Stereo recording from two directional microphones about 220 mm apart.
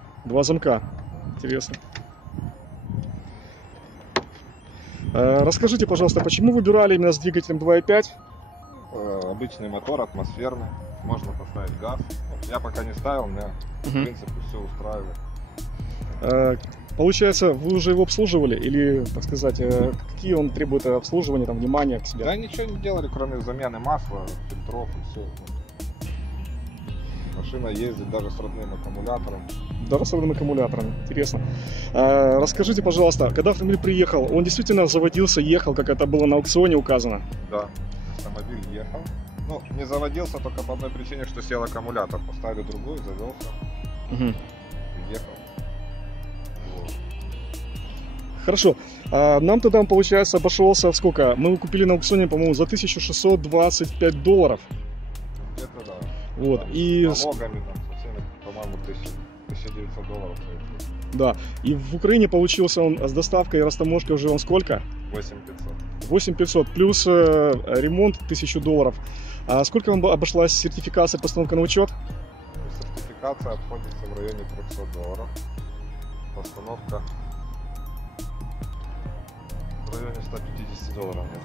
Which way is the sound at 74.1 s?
Centre (ahead or behind).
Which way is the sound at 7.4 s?
15° right (ahead or behind).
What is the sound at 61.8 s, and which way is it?
Speech, 40° right (ahead or behind).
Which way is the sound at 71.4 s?
30° right (ahead or behind).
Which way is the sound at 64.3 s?
40° right (ahead or behind).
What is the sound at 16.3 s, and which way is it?
Speech, 30° right (ahead or behind).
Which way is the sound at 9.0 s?
40° left (ahead or behind).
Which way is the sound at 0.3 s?
40° right (ahead or behind).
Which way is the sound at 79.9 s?
Centre (ahead or behind).